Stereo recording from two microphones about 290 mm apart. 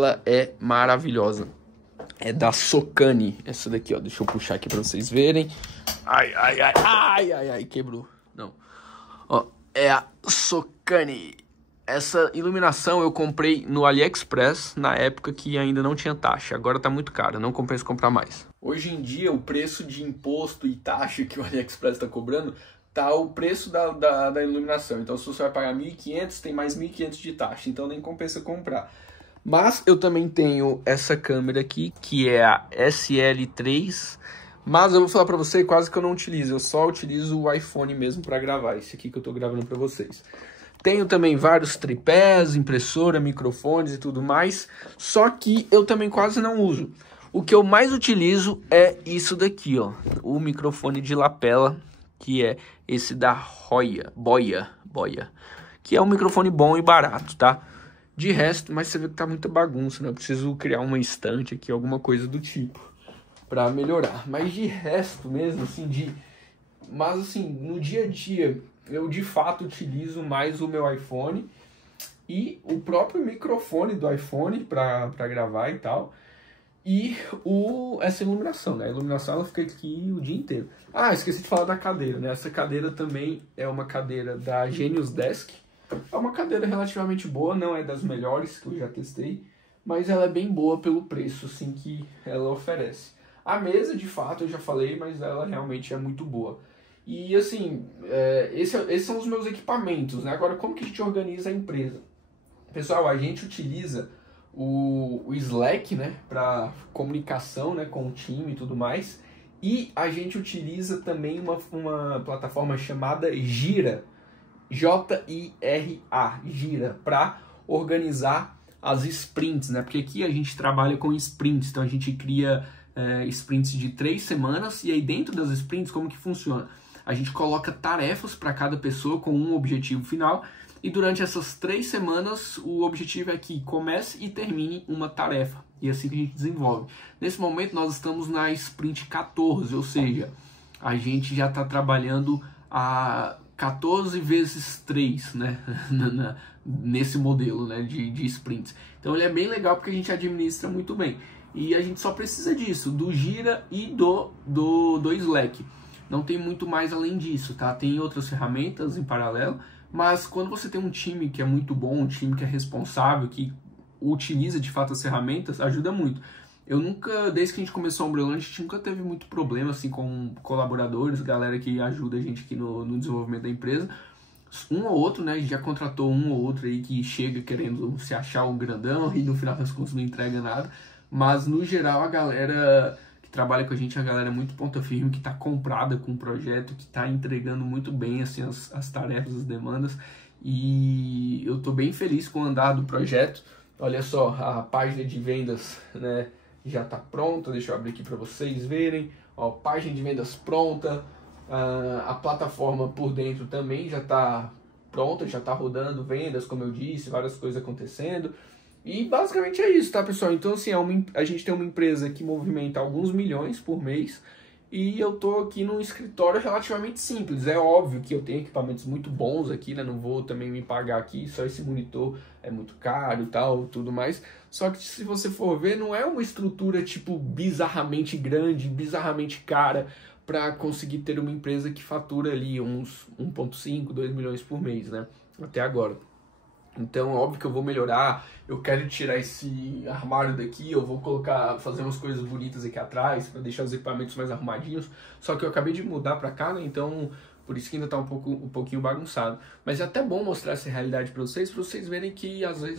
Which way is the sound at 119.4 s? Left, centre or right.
Centre.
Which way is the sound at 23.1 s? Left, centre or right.
Centre.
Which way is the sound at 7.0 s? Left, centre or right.
Left.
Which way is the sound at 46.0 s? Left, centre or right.
Centre.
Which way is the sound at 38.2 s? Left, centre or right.
Centre.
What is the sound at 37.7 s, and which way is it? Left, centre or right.
Speech, left.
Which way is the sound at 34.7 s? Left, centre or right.
Centre.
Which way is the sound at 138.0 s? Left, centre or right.
Centre.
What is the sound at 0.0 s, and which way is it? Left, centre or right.
Speech, centre.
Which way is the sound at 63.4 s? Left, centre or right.
Centre.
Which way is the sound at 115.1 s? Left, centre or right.
Centre.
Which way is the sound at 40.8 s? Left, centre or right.
Centre.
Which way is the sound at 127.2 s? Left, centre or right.
Centre.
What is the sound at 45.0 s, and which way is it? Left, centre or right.
Speech, centre.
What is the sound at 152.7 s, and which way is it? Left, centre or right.
Speech, centre.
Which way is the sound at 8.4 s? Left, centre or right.
Centre.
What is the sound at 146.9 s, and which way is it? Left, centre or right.
Speech, centre.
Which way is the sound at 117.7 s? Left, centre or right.
Centre.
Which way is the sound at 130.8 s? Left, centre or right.
Centre.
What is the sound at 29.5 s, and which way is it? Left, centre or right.
Speech, left.